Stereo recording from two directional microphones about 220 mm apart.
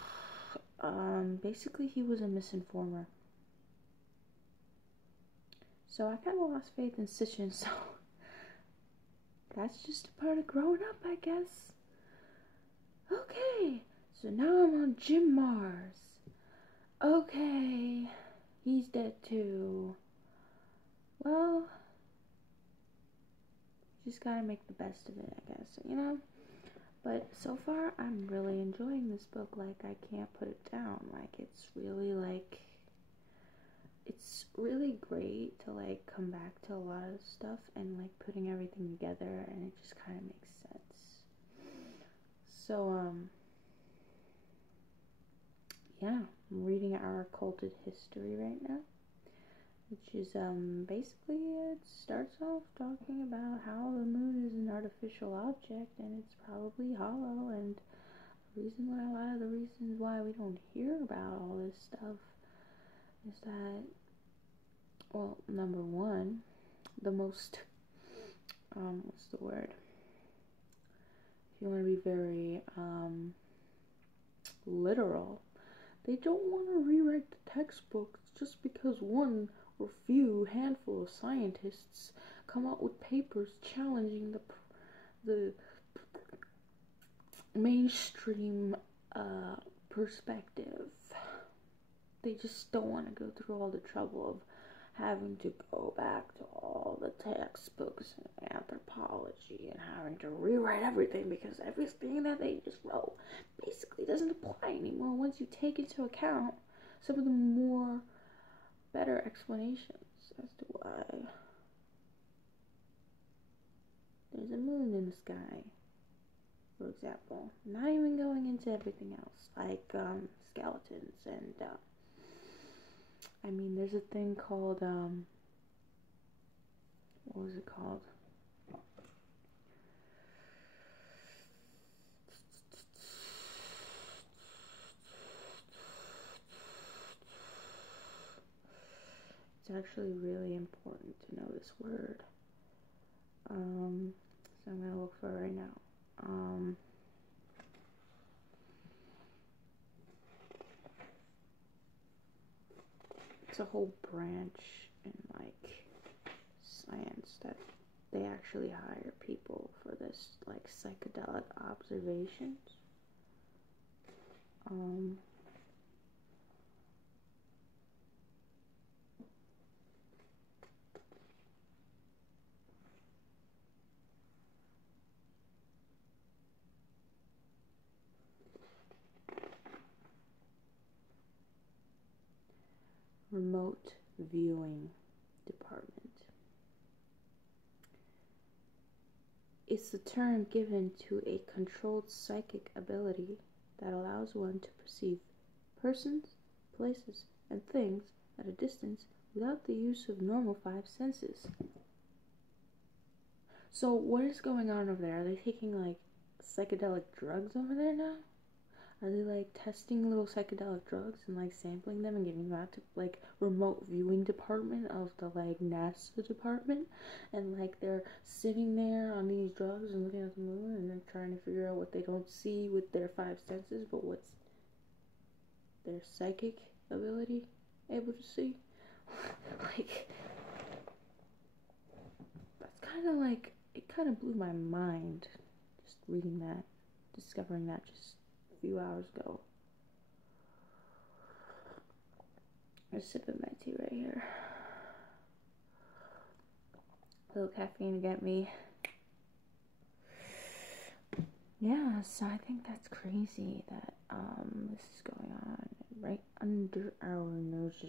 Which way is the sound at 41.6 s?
45° right (ahead or behind).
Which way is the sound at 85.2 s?
50° right (ahead or behind).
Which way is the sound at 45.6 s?
45° right (ahead or behind).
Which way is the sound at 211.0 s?
45° right (ahead or behind).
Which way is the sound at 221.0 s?
50° right (ahead or behind).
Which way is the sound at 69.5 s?
45° right (ahead or behind).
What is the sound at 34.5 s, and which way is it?
Speech, 50° right (ahead or behind).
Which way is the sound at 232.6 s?
45° right (ahead or behind).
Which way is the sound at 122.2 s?
50° right (ahead or behind).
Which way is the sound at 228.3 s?
50° right (ahead or behind).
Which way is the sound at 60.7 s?
45° right (ahead or behind).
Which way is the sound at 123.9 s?
50° right (ahead or behind).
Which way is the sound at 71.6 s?
50° right (ahead or behind).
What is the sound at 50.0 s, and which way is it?
Speech, 50° right (ahead or behind).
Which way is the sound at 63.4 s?
50° right (ahead or behind).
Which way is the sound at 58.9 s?
45° right (ahead or behind).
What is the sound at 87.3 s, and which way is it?
Speech, 45° right (ahead or behind).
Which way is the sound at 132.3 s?
50° right (ahead or behind).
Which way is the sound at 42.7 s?
45° right (ahead or behind).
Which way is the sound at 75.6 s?
50° right (ahead or behind).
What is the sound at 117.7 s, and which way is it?
Speech, 50° right (ahead or behind).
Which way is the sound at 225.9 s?
50° right (ahead or behind).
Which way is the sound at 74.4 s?
50° right (ahead or behind).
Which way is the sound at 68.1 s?
50° right (ahead or behind).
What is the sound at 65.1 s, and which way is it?
Speech, 45° right (ahead or behind).